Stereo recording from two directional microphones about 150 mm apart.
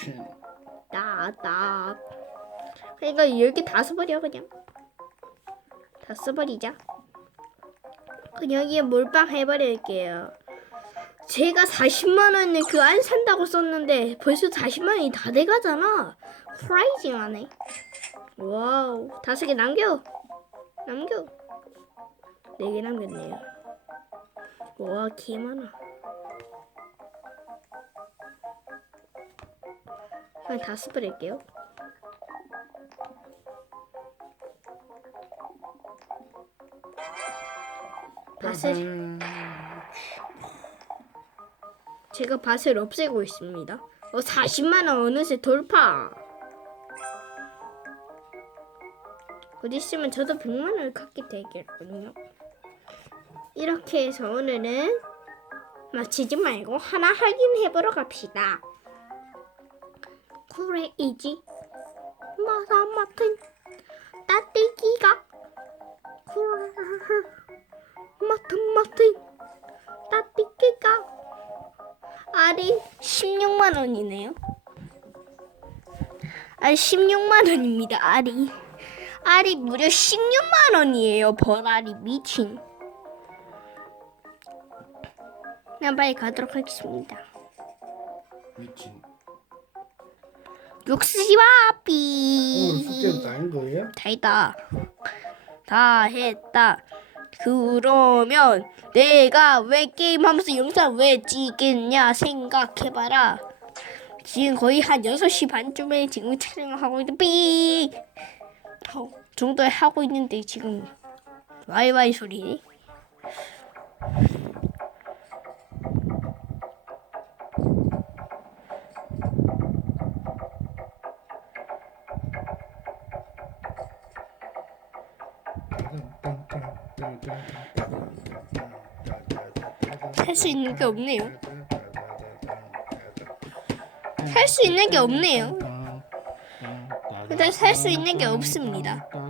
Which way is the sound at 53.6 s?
40° right (ahead or behind).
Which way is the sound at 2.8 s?
45° right (ahead or behind).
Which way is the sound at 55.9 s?
40° right (ahead or behind).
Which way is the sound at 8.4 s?
45° right (ahead or behind).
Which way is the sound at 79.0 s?
55° right (ahead or behind).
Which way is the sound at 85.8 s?
45° right (ahead or behind).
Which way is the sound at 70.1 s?
45° right (ahead or behind).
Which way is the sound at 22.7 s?
45° right (ahead or behind).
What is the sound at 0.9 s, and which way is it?
Speech, 50° right (ahead or behind).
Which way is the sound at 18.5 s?
45° right (ahead or behind).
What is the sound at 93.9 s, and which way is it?
A woman's voice, 70° right (ahead or behind).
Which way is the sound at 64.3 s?
35° right (ahead or behind).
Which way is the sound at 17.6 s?
10° left (ahead or behind).